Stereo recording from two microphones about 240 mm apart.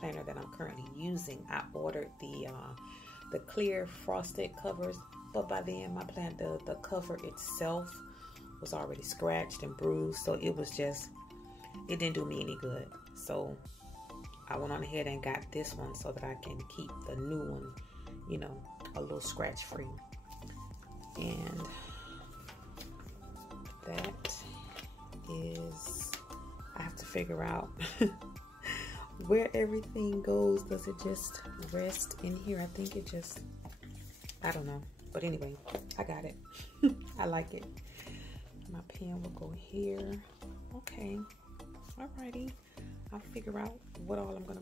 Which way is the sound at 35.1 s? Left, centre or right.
Centre.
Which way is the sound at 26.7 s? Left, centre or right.
Centre.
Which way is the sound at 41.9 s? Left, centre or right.
Centre.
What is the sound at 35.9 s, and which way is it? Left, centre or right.
Speech, right.